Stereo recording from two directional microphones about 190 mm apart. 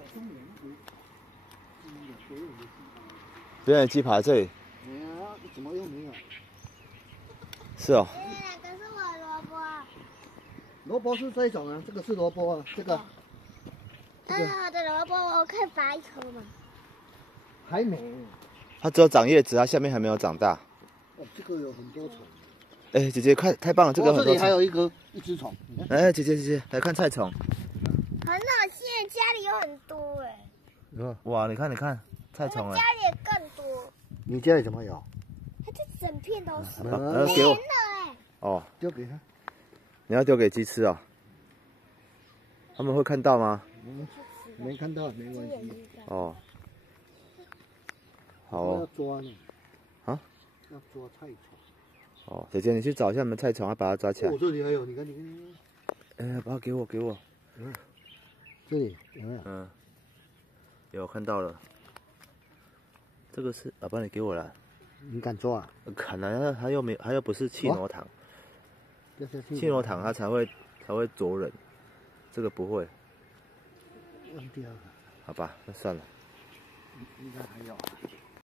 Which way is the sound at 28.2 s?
70° right (ahead or behind).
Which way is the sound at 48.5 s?
15° right (ahead or behind).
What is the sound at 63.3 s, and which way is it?
Speech, 10° right (ahead or behind).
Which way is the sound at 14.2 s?
60° right (ahead or behind).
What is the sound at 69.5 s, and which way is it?
Speech, 10° right (ahead or behind).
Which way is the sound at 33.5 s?
15° right (ahead or behind).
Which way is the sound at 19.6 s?
5° right (ahead or behind).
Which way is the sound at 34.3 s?
10° left (ahead or behind).